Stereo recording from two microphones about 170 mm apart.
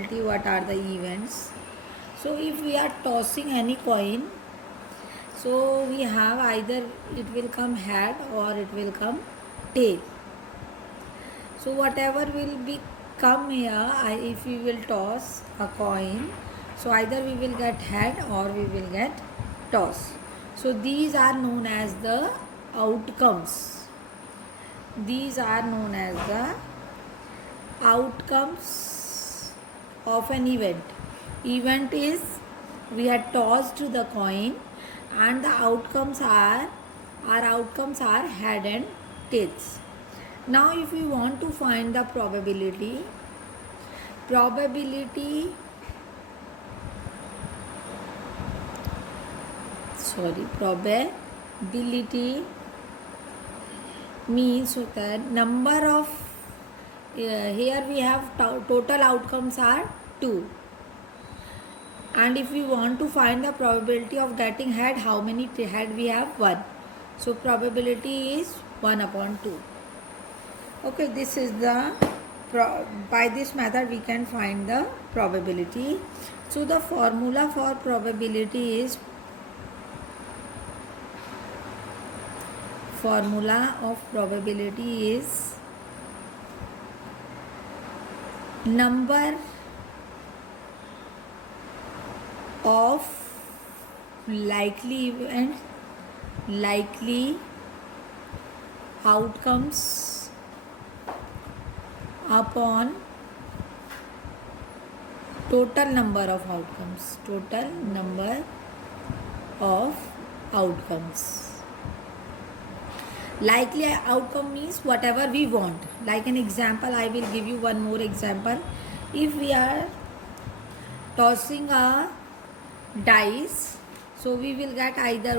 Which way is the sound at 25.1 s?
50° right (ahead or behind).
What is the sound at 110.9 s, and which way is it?
A woman's voice, 50° right (ahead or behind).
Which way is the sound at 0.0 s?
55° right (ahead or behind).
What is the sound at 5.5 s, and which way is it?
Speech, 50° right (ahead or behind).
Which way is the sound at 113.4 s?
55° right (ahead or behind).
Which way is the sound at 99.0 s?
50° right (ahead or behind).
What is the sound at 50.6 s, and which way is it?
A woman's voice, 50° right (ahead or behind).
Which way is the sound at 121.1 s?
55° right (ahead or behind).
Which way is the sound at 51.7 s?
60° right (ahead or behind).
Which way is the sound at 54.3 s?
50° right (ahead or behind).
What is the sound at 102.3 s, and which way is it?
Speech, 50° right (ahead or behind).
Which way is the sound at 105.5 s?
50° right (ahead or behind).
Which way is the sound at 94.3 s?
55° right (ahead or behind).